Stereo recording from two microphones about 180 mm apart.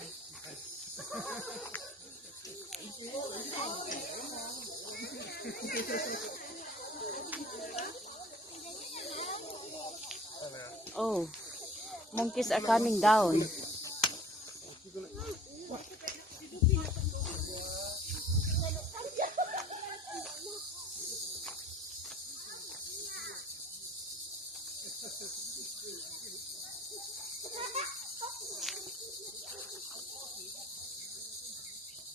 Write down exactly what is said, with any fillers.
Oh, monkeys are coming down.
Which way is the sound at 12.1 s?
5° left (ahead or behind).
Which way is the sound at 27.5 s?
35° right (ahead or behind).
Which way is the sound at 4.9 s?
70° left (ahead or behind).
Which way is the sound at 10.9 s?
Centre (ahead or behind).